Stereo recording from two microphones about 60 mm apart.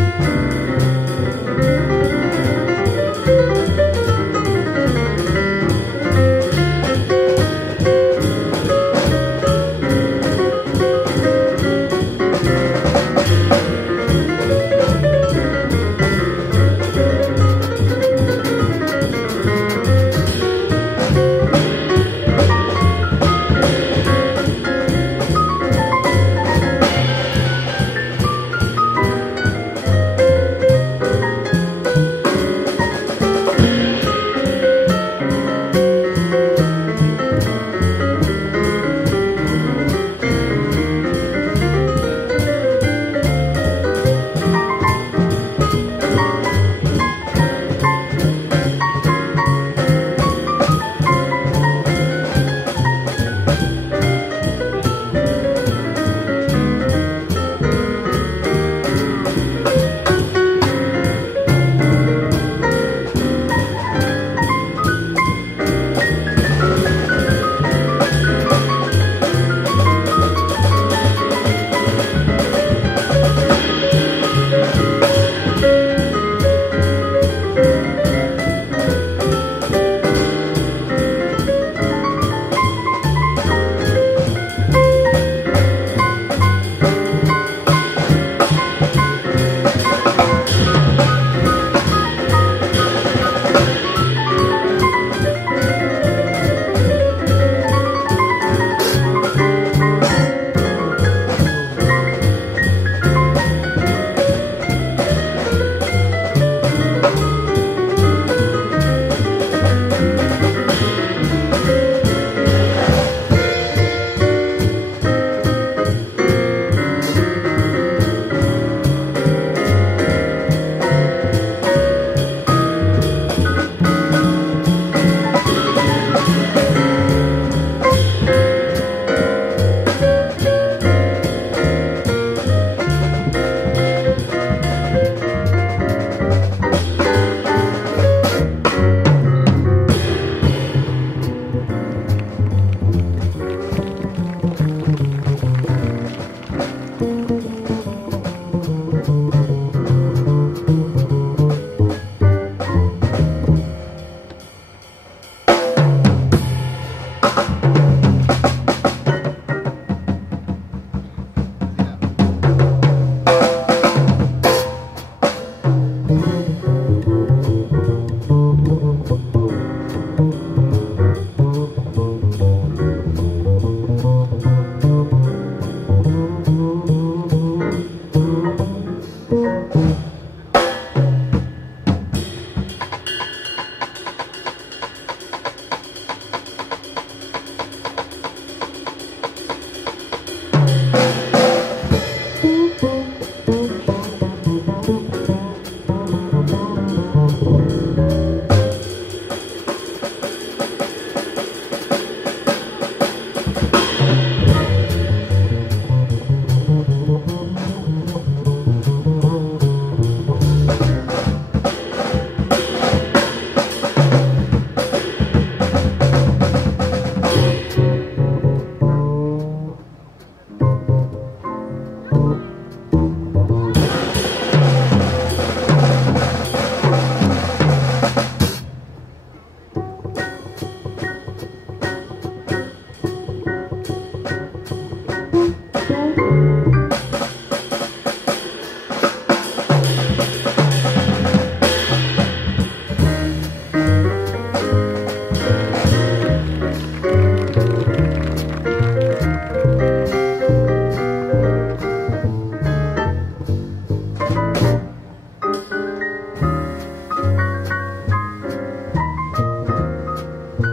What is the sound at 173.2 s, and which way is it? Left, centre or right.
Music, left.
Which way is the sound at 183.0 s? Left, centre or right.
Left.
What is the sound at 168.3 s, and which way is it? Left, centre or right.
Music, left.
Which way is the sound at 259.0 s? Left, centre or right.
Right.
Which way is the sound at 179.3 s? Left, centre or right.
Left.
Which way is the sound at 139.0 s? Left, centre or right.
Left.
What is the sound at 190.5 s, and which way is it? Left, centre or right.
Drum kit, left.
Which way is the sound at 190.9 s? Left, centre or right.
Left.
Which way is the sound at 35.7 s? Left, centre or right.
Right.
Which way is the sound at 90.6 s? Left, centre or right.
Left.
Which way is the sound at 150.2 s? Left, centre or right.
Right.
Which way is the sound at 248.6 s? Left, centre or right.
Right.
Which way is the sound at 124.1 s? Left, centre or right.
Left.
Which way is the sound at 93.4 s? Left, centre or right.
Left.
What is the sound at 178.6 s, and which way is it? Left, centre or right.
Music, left.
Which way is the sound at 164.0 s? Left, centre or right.
Left.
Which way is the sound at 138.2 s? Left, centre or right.
Left.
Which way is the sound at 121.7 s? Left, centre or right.
Left.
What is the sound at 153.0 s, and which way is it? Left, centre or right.
Music, left.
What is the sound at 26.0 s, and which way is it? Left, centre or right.
Music, left.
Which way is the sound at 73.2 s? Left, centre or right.
Left.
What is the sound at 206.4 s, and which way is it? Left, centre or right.
Music, left.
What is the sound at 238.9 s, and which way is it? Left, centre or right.
Drum kit, left.